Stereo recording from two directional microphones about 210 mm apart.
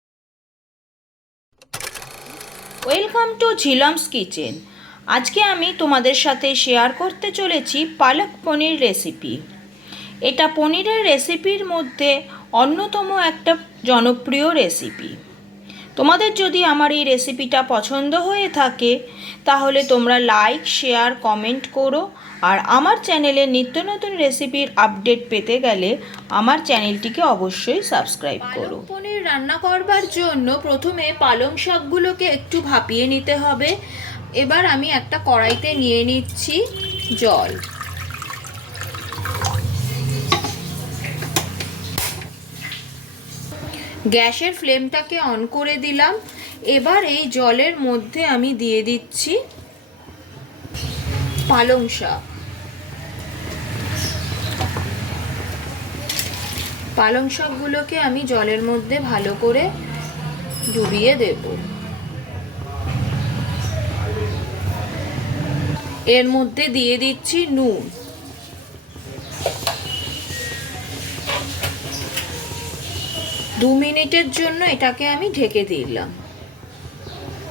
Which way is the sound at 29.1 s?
40° left (ahead or behind).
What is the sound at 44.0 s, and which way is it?
A woman's voice, 40° left (ahead or behind).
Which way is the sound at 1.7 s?
Centre (ahead or behind).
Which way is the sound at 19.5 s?
5° right (ahead or behind).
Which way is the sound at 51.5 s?
50° left (ahead or behind).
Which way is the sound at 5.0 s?
5° right (ahead or behind).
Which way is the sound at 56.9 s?
45° left (ahead or behind).